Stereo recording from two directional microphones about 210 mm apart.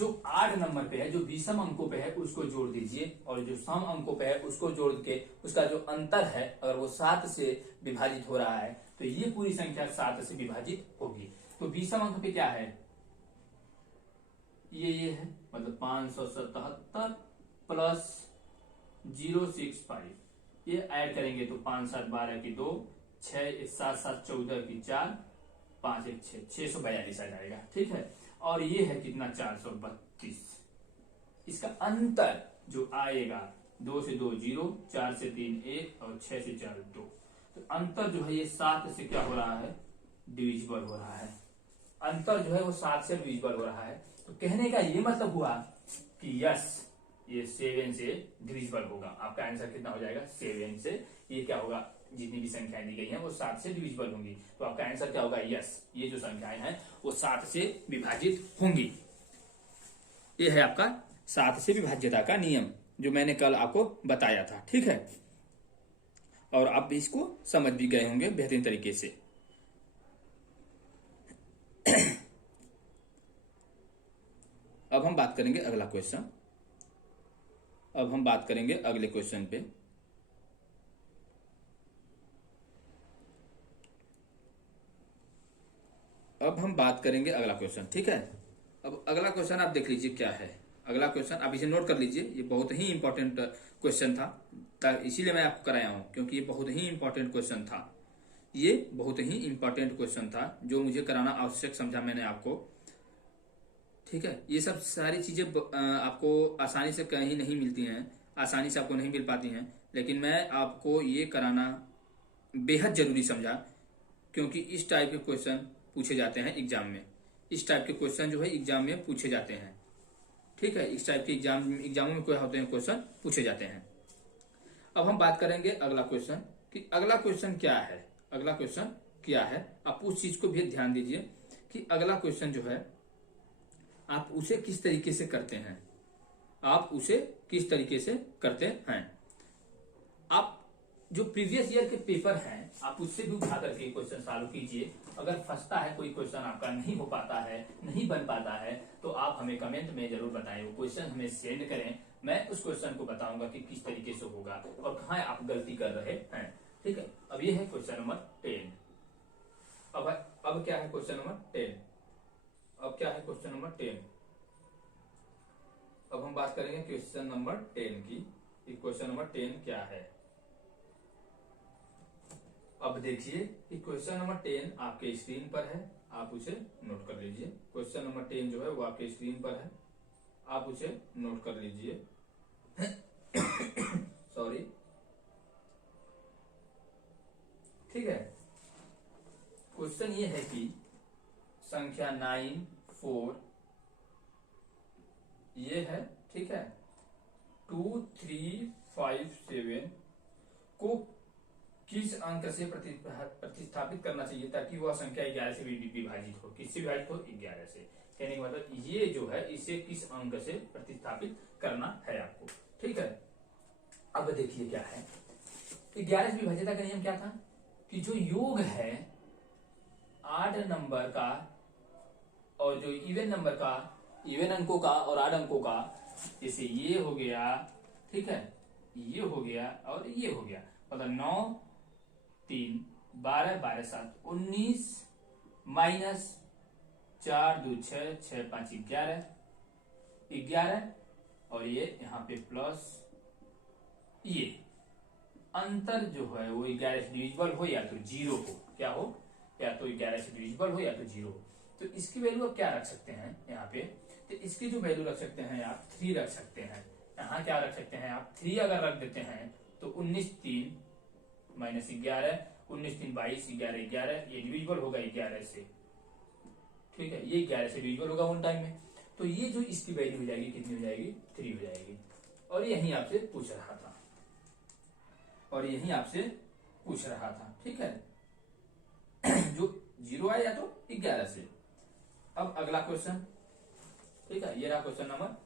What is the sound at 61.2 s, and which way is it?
Speech, 40° left (ahead or behind).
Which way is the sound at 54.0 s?
15° left (ahead or behind).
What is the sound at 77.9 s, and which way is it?
Speech, 35° left (ahead or behind).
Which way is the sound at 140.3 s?
60° left (ahead or behind).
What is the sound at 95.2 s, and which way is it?
Speech, 50° left (ahead or behind).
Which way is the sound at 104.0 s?
50° left (ahead or behind).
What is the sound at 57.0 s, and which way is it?
Speech, 30° left (ahead or behind).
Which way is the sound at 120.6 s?
60° left (ahead or behind).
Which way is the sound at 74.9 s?
40° left (ahead or behind).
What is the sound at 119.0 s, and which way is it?
Speech, 55° left (ahead or behind).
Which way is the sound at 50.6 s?
15° left (ahead or behind).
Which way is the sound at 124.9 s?
60° left (ahead or behind).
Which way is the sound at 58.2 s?
55° left (ahead or behind).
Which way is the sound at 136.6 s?
60° left (ahead or behind).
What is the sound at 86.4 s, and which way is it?
A man's voice, 40° left (ahead or behind).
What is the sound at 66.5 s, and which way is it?
Speech, 40° left (ahead or behind).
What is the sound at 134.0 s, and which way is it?
Speech, 60° left (ahead or behind).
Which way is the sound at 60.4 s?
55° left (ahead or behind).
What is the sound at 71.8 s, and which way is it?
Throat clearing, 40° left (ahead or behind).